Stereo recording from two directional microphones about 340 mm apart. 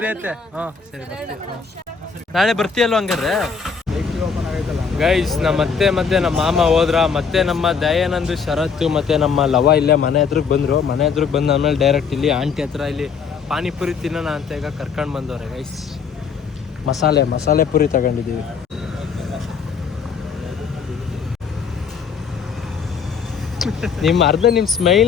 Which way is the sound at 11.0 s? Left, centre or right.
Centre.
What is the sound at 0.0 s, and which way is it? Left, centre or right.
Speech, centre.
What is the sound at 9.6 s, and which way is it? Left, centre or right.
A man's voice, left.